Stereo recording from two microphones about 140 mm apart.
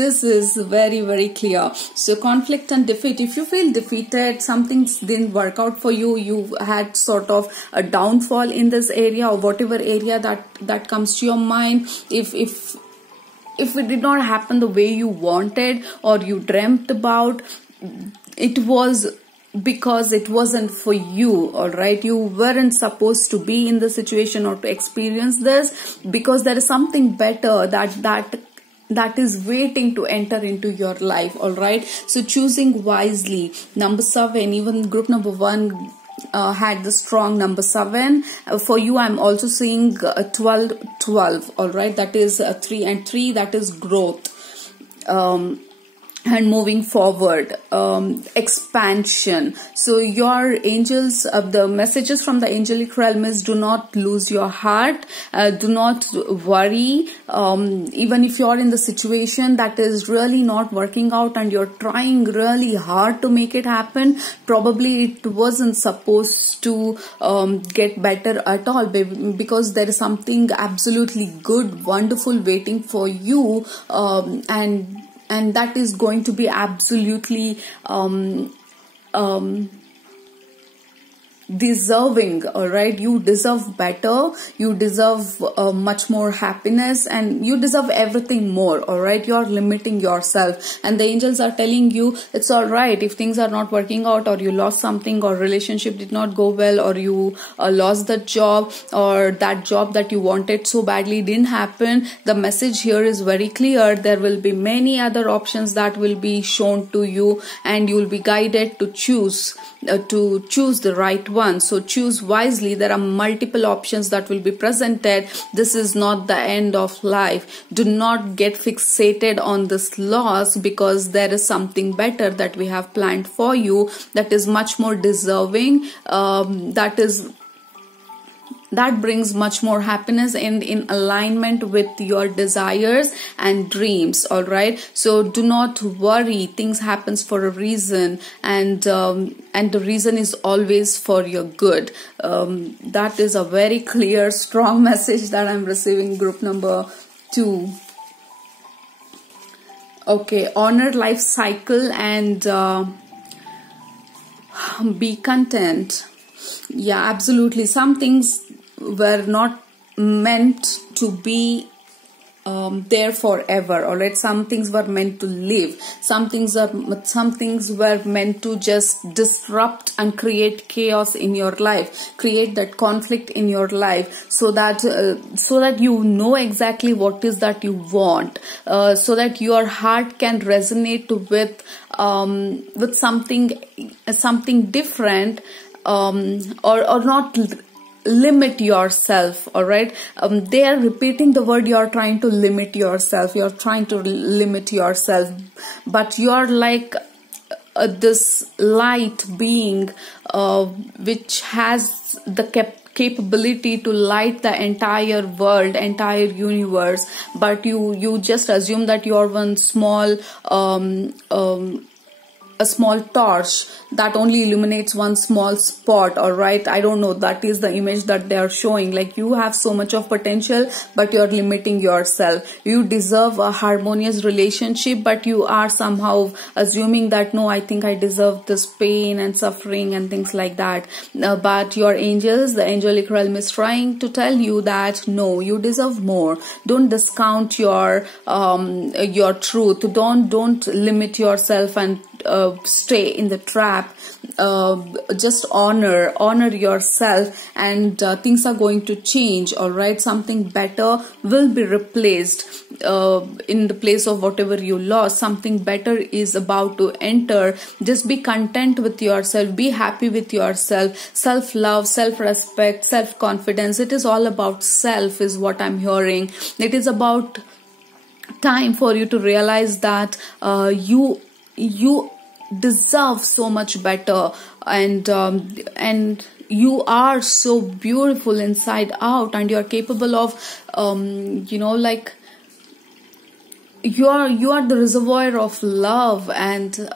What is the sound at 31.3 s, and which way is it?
Speech, 40° right (ahead or behind).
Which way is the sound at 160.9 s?
55° right (ahead or behind).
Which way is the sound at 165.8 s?
30° right (ahead or behind).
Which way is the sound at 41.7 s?
40° right (ahead or behind).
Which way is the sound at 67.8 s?
20° right (ahead or behind).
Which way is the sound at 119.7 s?
Centre (ahead or behind).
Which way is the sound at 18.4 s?
Centre (ahead or behind).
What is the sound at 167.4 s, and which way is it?
Speech, 15° right (ahead or behind).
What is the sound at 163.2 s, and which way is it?
A woman's voice, 25° right (ahead or behind).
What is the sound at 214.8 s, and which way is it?
A woman's voice, 25° right (ahead or behind).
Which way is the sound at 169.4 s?
15° right (ahead or behind).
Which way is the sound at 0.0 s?
35° right (ahead or behind).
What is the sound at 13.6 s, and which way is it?
A woman's voice, 20° right (ahead or behind).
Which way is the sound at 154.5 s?
10° right (ahead or behind).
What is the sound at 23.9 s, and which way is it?
Speech, 15° right (ahead or behind).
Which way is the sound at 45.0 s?
20° right (ahead or behind).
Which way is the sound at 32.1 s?
65° right (ahead or behind).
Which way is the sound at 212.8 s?
20° right (ahead or behind).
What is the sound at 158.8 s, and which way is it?
Speech, 20° right (ahead or behind).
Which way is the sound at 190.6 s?
15° right (ahead or behind).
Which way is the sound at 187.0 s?
15° right (ahead or behind).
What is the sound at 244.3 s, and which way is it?
Speech, 30° right (ahead or behind).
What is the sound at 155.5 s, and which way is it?
Speech, 25° right (ahead or behind).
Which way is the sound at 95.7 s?
Centre (ahead or behind).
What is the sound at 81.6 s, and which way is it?
A woman's voice, 15° right (ahead or behind).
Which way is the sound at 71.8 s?
25° right (ahead or behind).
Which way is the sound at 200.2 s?
Centre (ahead or behind).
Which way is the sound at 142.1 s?
15° right (ahead or behind).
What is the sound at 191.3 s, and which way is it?
A woman's voice, 15° right (ahead or behind).